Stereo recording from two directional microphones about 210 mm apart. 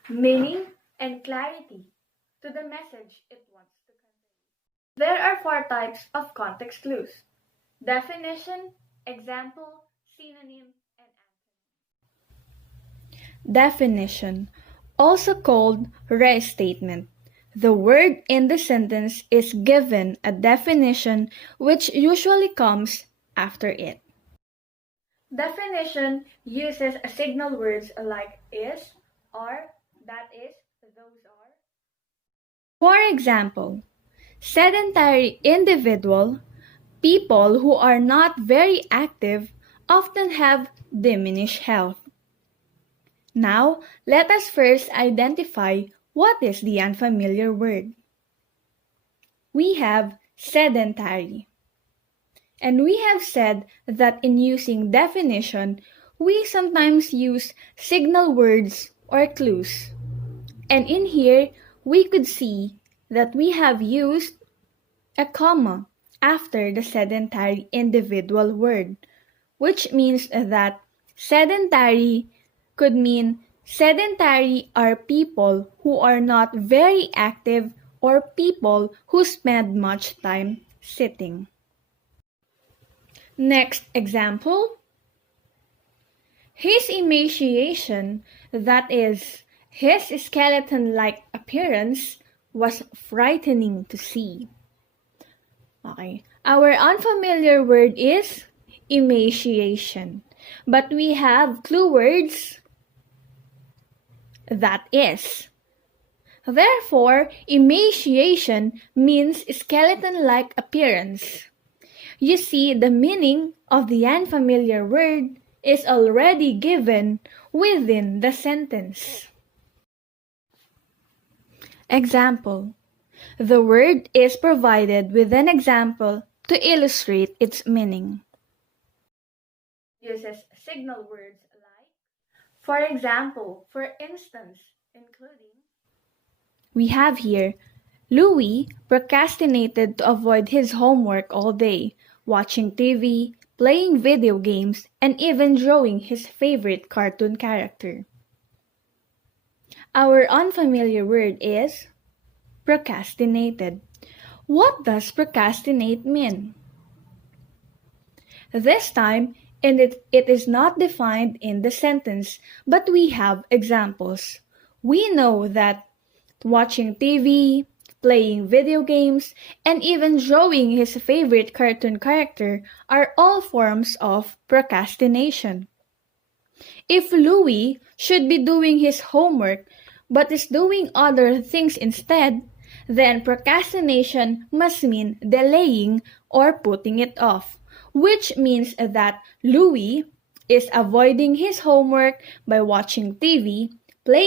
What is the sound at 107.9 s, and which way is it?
Speech, 40° right (ahead or behind).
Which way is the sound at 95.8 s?
40° right (ahead or behind).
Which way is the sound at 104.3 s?
45° right (ahead or behind).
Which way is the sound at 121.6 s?
45° right (ahead or behind).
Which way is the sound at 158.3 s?
45° right (ahead or behind).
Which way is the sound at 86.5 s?
45° right (ahead or behind).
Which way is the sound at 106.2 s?
45° right (ahead or behind).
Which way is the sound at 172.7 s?
40° right (ahead or behind).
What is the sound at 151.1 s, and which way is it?
Speech, 40° right (ahead or behind).